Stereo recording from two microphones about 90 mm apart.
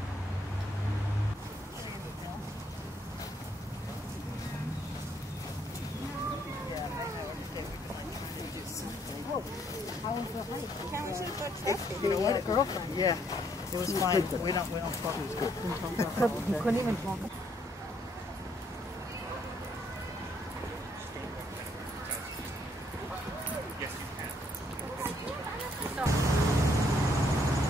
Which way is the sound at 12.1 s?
40° left (ahead or behind).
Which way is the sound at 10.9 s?
30° right (ahead or behind).